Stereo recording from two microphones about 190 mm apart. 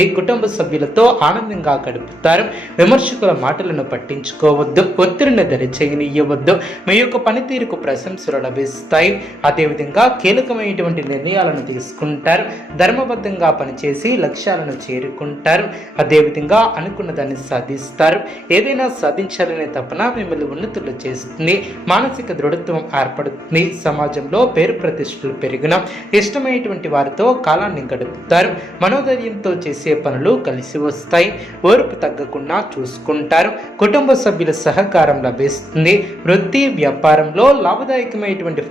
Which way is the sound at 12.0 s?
10° right (ahead or behind).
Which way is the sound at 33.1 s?
Centre (ahead or behind).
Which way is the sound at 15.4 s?
5° right (ahead or behind).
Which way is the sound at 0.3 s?
5° right (ahead or behind).